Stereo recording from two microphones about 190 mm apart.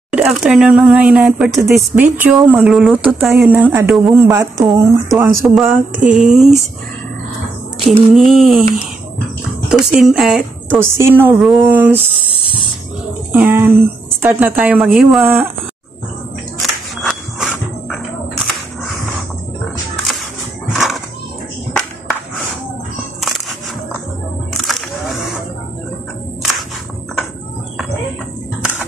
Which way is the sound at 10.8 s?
15° right (ahead or behind).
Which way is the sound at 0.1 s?
5° right (ahead or behind).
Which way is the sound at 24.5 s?
Centre (ahead or behind).